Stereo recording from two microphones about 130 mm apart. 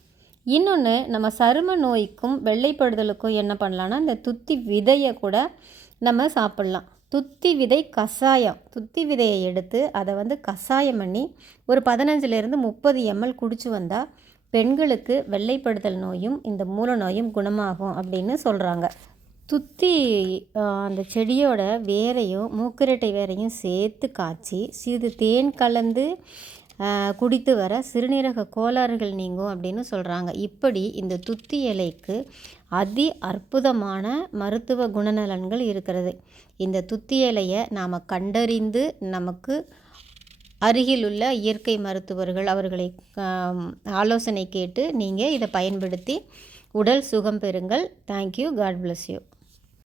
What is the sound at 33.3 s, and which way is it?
A woman's voice, 10° right (ahead or behind).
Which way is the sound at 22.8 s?
15° right (ahead or behind).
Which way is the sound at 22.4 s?
5° right (ahead or behind).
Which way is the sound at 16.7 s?
10° right (ahead or behind).